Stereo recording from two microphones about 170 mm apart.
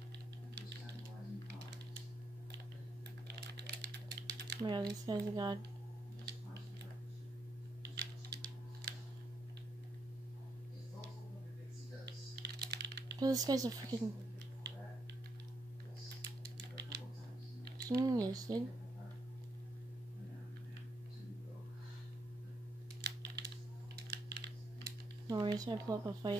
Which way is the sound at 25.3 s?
25° right (ahead or behind).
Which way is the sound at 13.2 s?
20° right (ahead or behind).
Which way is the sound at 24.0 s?
75° right (ahead or behind).